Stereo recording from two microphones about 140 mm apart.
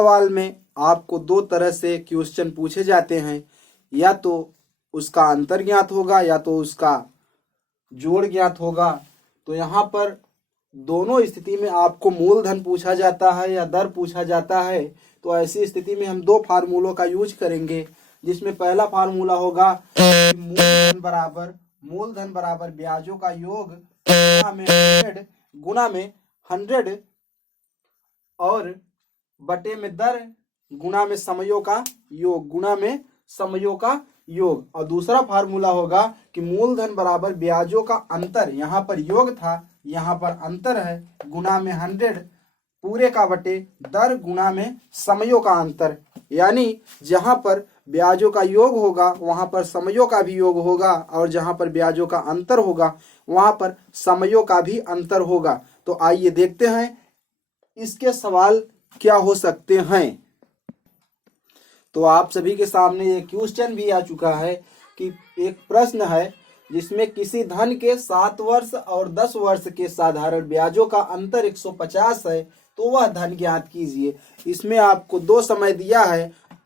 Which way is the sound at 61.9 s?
15° left (ahead or behind).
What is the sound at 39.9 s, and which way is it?
Speech, 25° left (ahead or behind).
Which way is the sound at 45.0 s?
20° left (ahead or behind).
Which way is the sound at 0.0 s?
15° left (ahead or behind).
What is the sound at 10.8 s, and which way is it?
Speech, 15° left (ahead or behind).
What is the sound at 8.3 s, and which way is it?
Speech, 5° left (ahead or behind).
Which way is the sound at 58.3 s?
20° left (ahead or behind).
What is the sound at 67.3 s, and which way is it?
Speech, 15° left (ahead or behind).